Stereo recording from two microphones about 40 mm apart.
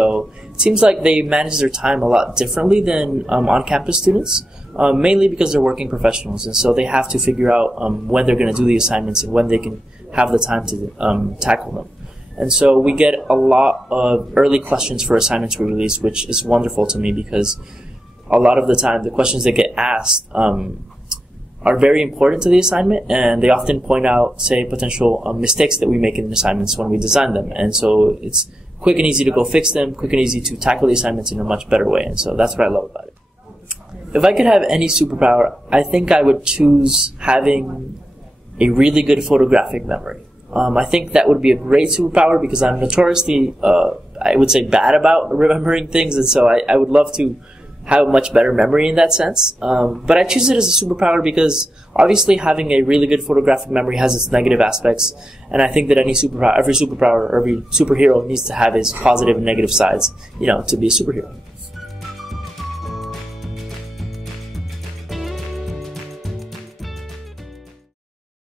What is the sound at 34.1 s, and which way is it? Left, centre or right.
Speech, centre.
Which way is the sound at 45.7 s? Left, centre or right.
Right.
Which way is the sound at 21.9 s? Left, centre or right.
Centre.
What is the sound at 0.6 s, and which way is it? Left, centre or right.
Speech, right.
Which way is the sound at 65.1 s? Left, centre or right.
Centre.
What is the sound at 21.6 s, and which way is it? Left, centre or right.
Speech, right.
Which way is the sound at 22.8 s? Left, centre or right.
Right.